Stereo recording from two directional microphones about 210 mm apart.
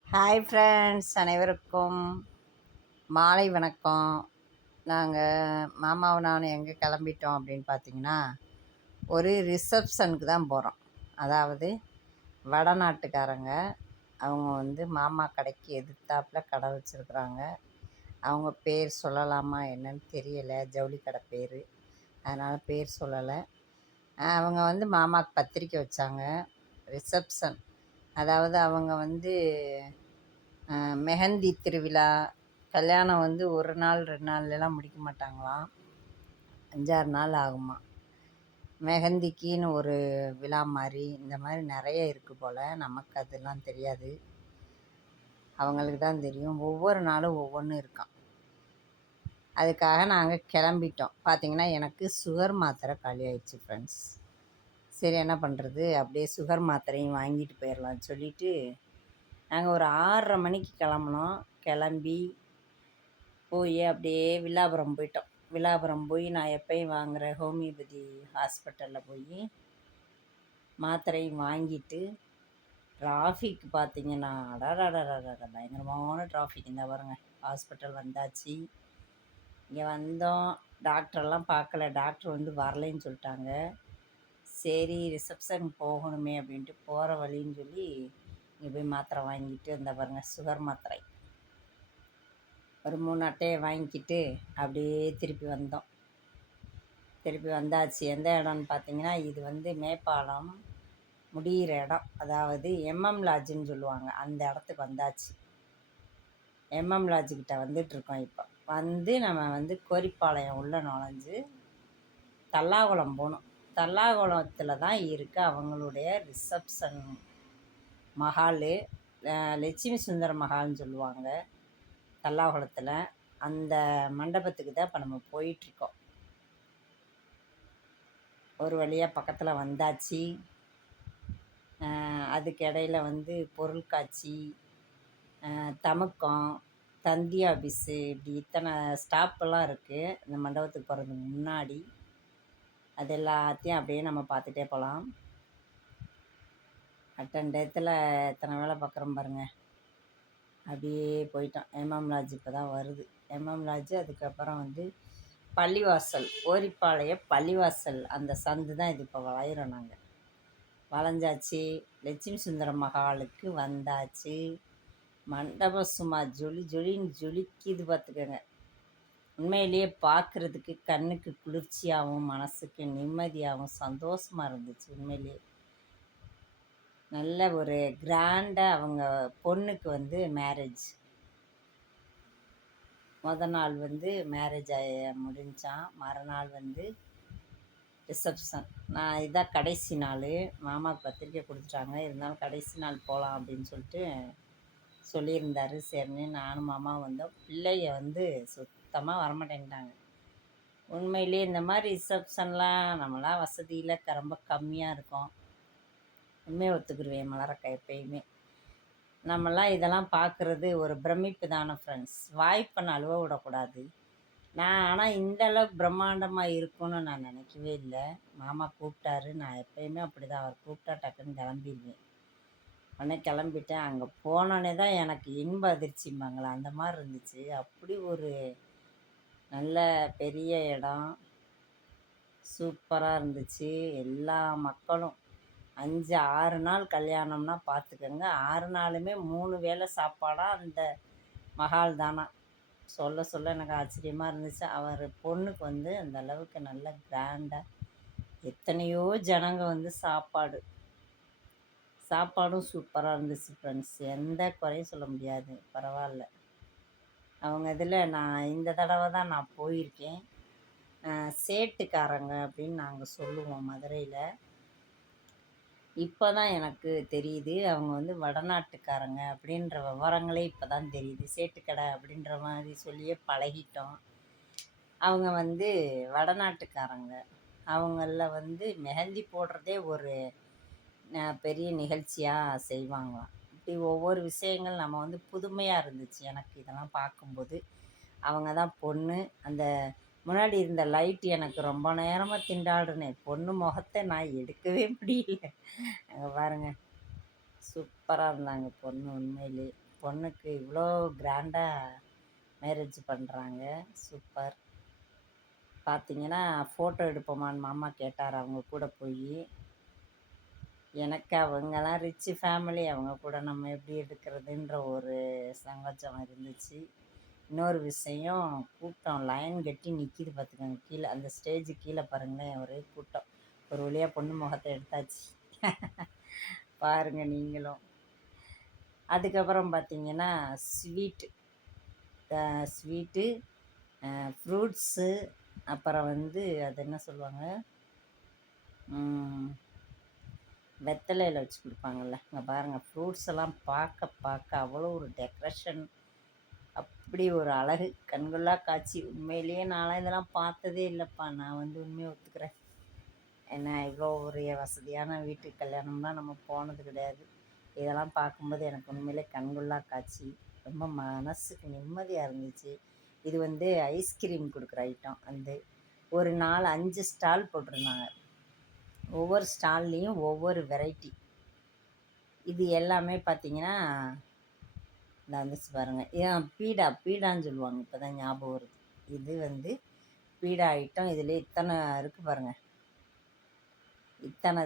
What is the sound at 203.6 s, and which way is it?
Speech, 25° right (ahead or behind).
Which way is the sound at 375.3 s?
15° right (ahead or behind).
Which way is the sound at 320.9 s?
20° right (ahead or behind).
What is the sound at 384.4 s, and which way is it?
Speech, 15° right (ahead or behind).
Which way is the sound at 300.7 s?
20° right (ahead or behind).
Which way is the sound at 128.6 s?
25° right (ahead or behind).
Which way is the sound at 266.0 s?
20° right (ahead or behind).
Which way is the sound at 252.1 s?
20° right (ahead or behind).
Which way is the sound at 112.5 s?
25° right (ahead or behind).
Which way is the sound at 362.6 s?
15° right (ahead or behind).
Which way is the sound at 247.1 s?
20° right (ahead or behind).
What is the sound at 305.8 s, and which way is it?
A woman's voice, 20° right (ahead or behind).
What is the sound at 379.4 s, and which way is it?
Speech, 15° right (ahead or behind).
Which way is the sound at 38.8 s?
20° right (ahead or behind).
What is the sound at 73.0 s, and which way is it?
Speech, 25° right (ahead or behind).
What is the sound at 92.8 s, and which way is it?
Speech, 25° right (ahead or behind).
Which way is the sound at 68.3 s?
25° right (ahead or behind).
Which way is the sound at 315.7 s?
20° right (ahead or behind).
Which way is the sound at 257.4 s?
20° right (ahead or behind).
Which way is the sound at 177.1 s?
25° right (ahead or behind).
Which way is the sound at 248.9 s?
20° right (ahead or behind).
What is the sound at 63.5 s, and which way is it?
Speech, 20° right (ahead or behind).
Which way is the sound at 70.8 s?
25° right (ahead or behind).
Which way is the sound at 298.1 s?
20° right (ahead or behind).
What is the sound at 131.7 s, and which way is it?
Speech, 25° right (ahead or behind).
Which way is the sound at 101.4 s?
25° right (ahead or behind).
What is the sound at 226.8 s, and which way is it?
Speech, 25° right (ahead or behind).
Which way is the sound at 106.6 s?
20° right (ahead or behind).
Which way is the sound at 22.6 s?
15° right (ahead or behind).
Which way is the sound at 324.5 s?
20° right (ahead or behind).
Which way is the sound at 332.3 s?
20° right (ahead or behind).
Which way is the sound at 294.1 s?
20° right (ahead or behind).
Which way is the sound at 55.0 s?
20° right (ahead or behind).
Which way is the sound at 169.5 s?
25° right (ahead or behind).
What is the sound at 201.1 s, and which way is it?
A woman's voice, 25° right (ahead or behind).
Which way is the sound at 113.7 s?
25° right (ahead or behind).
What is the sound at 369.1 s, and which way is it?
Speech, 15° right (ahead or behind).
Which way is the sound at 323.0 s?
40° right (ahead or behind).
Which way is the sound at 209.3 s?
25° right (ahead or behind).